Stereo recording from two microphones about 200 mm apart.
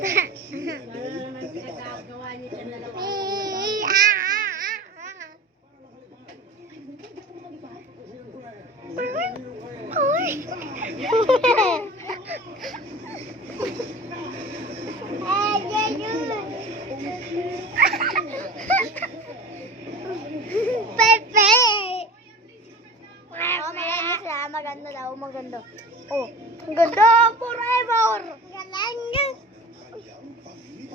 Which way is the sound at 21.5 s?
20° left (ahead or behind).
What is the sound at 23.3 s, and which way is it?
Meow, 10° left (ahead or behind).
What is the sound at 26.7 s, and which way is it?
A child's voice, 10° left (ahead or behind).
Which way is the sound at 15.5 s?
20° right (ahead or behind).